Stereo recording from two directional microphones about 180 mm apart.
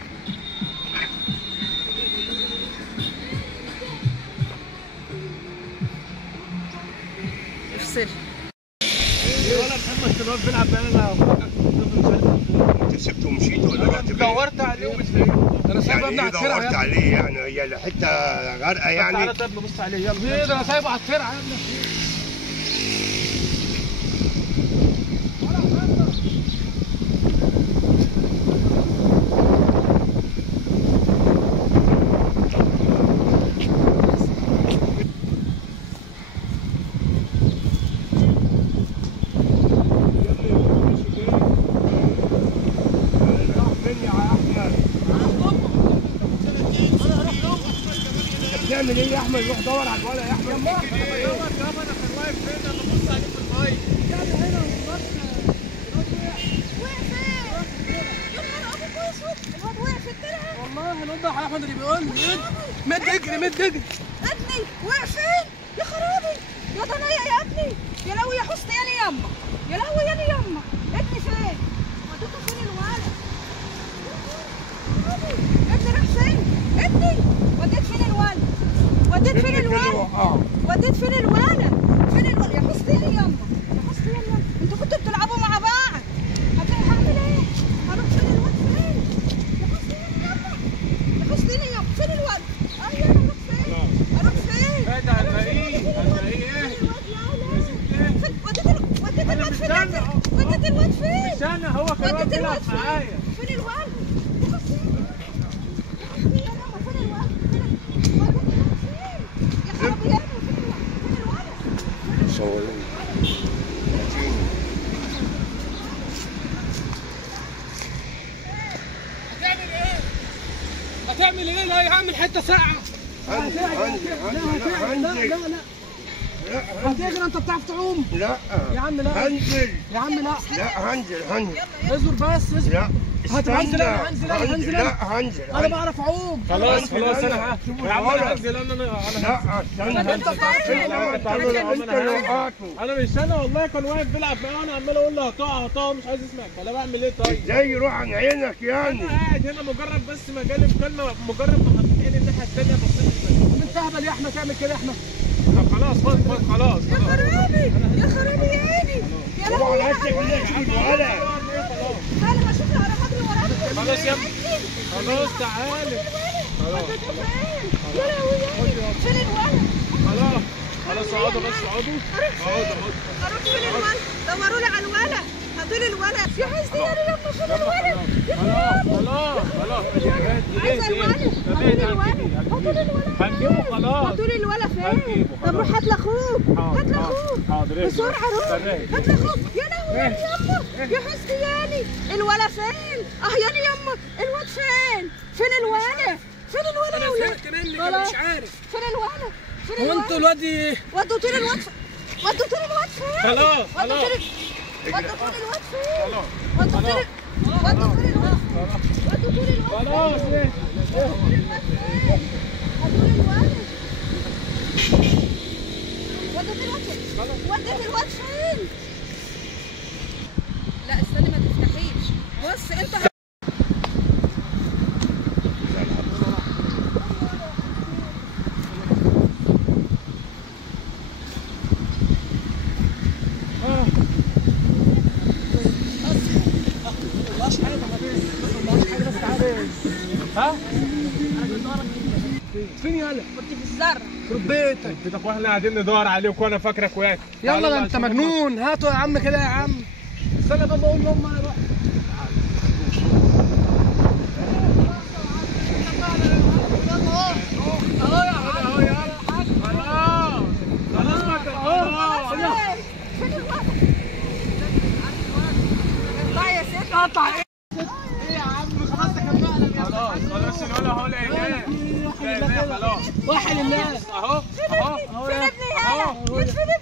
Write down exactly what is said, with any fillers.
افصل. ولا محمد شنو بيلعب بينا انت سبته ومشيت ولا رحت فين؟ دورت عليه ومش لاقيه. انا سايبه ابني على الترعه. دورت عليه يعني هي حته غرقه يعني. تعالى طب نبص عليه يلا. ايه انا سايبه على الترعه يا ابني. بتعمل ايه يا احمد؟ روح دور على الولد يا احمد. يا ماما بدور يابا انا كان واقف فين؟ انا ببص عليه في الميه. تعالى هنا والواد وقع فين؟ يا نهار ابيض اسود الواد وقع في الترعه. والله الواد ده يا احمد اللي بيقول لي مد اجري مد اجري. ابني وقع فين؟ يا خرابي يا ضنايا يا ابني يا لهوي يا حسني يا يما يا لهوي يا يما ابني فين؟ وديته فين الولد؟ ابني راح فين؟ ابني وديت فين الولد؟ وديت فين الولد؟ وديت فين الولد؟ فين الولد؟ يا حسني يا يما يا حسني يا يما انتوا كنتوا بتلعبوا مع بعض. هعمل ايه؟ هروح فين الولد فين؟ يا حسني يا يما يا حسني يا يما فين الولد؟ ايوه انا اروح فين؟ اروح فين؟ بعد عن هتلاقيه هتلاقيه ايه؟ وديت وديت الواد فين؟ وديت الواد فين؟ مش انا هو كان واقف بيلعب معايا. فين الولد؟ يا حسني يا يما فين الولد؟ صورين هتعمل ايه؟ هتعمل ايه؟ لا يا عم حته ساعة. هتعمل لا هتعمل لا لا لا هتجري انت بتعرف تعوم؟ لا يا عم لا هنزل يا عم لا لا هنزل هنزل اصبر بس اصبر. لا هنزل انا هنزل انا هنزل لا هنزل انا بعرف اعوم. خلاص خلاص انا يا عم انا هنزل انا انا لا استنى انت انا مش انا والله كان واقف بيلعب معايا وانا عمال اقول له هتقع هتقع مش عايز يسمع الكلام. اعمل ايه طيب؟ ازاي يروح عن عينك يعني؟ انا قاعد هنا مجرد بس ما جالي مكالمه مجرد ما حطيت عيني الناحيه الثانيه بصيت انت اهبل يا احمد تعمل كده يا احمد. طب خلاص خلاص خلاص يا خرابي يا خرابي يا عيني يا لهوي يا تعالى تعالى اشوف انا هجري وراك. خلاص يا ابني خلاص تعالى خلاص يا لهوي فين الولد؟ خلاص خلاص اقعدوا بس اقعدوا اقعدوا اروح فين الولد؟ دوروا لي على الولد هاتوا لي الولد يا حسني يا يما فين الولد؟ خلاص خلاص خلاص عايزه الولد هاتوا لي الولد هاتوا لي الولد هنجيبه خلاص هاتوا لي الولد فين؟ طب روح هات لاخوك هات لاخوك بسرعه روح هات لاخوك. يا لهوي يا يما يا حسني ياني الولد فين؟ اه ياني يما الواد فين؟ فين الولد؟ فين الولد يا ولاد؟ انا مش عارف فين الولد؟ فين الولد؟ هو انتوا الواد ودوتوا لي الواد ودوتوا لي الواد فين؟ خلاص خلاص ودوتوا لي الواد فين؟ ودوتوا لي ودوتوا لي الواد ودوتوا لي الواد خلاص ايه؟ ودوتوا لي الواد فين؟ ودوتوا لي الواد ودوتوا لي الواد فين؟ وديت الواد فين؟ لا استني ما تفتحيش بص انت ها؟ فين يالا؟ كنت في الزرع. يخرب بيتك. بيتك واحنا قاعدين ندور عليك وانا فاكرك وقعت. يلا ده انت مجنون، هاتوا يا عم كده يا عم. استنى بقى بقول لهم انا بقى. اهو يا حاج اهو يلا. خلاص. خلاص ما تقولوا. فين الوقت؟ اطلع يا ست. اطلع ايه؟ ايه يا عم خلاص تكمل يا خلاص خلاص الولد اهو العيال خلاص واحد الناس اهو اهو اهو فين ابني هلا؟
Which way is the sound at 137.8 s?
5° right (ahead or behind).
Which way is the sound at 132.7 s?
Centre (ahead or behind).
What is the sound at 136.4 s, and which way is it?
Speech, 60° right (ahead or behind).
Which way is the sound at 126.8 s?
15° right (ahead or behind).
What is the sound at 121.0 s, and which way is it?
Speech, 35° right (ahead or behind).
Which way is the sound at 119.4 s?
45° right (ahead or behind).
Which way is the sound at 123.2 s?
15° right (ahead or behind).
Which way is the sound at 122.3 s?
70° right (ahead or behind).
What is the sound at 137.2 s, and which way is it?
Speech, 15° right (ahead or behind).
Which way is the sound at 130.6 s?
10° right (ahead or behind).